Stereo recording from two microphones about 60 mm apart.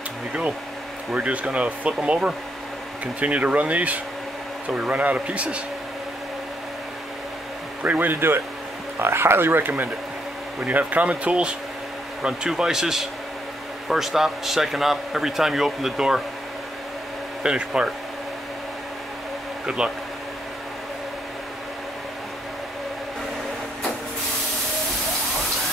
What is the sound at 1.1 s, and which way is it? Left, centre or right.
Speech, centre.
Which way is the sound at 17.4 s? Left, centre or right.
Centre.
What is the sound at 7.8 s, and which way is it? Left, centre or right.
Speech, right.